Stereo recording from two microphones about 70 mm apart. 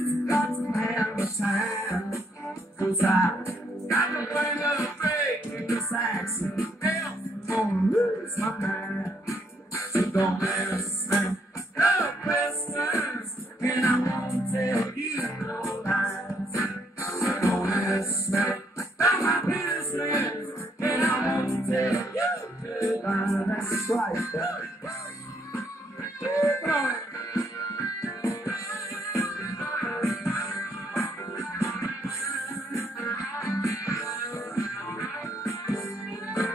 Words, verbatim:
got to have a time. Cause I got to bring a break in this accident. I'm gonna lose my mind. So don't ask me no questions, and I won't tell you no lies. So don't ask me about my business, and I won't tell you goodbye. That's right.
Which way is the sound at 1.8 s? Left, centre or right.
Left.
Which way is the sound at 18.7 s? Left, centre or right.
Left.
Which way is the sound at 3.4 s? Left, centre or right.
Left.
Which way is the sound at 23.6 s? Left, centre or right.
Left.